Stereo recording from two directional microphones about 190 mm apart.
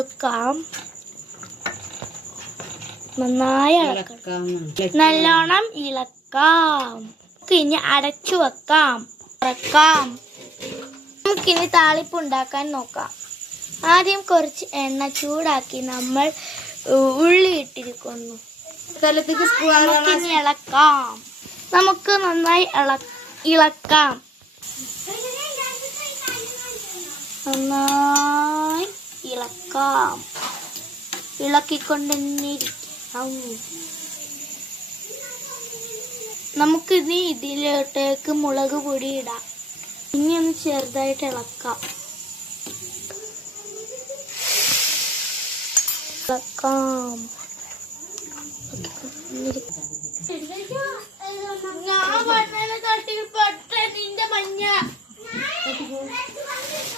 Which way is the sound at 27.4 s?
Centre (ahead or behind).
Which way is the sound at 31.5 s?
Centre (ahead or behind).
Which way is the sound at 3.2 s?
5° left (ahead or behind).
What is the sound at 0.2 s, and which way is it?
A woman's voice, centre (ahead or behind).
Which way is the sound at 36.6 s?
Centre (ahead or behind).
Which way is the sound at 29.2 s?
Centre (ahead or behind).